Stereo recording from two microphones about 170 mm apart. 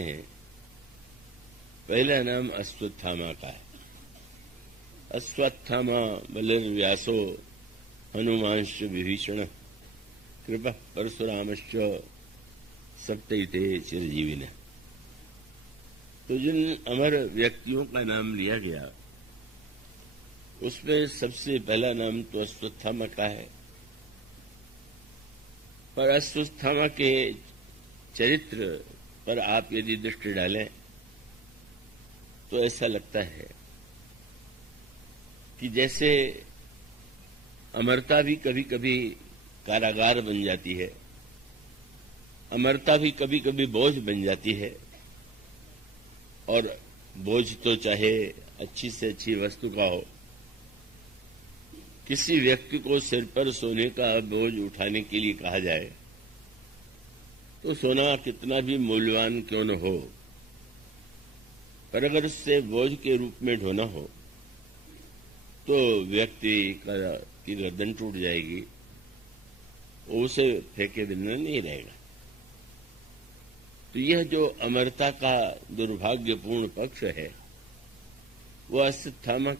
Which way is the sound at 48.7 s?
45° right (ahead or behind).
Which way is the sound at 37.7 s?
90° right.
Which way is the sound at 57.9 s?
45° right (ahead or behind).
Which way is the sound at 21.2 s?
50° right (ahead or behind).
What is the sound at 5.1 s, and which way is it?
Speech, 45° right (ahead or behind).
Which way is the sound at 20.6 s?
75° right (ahead or behind).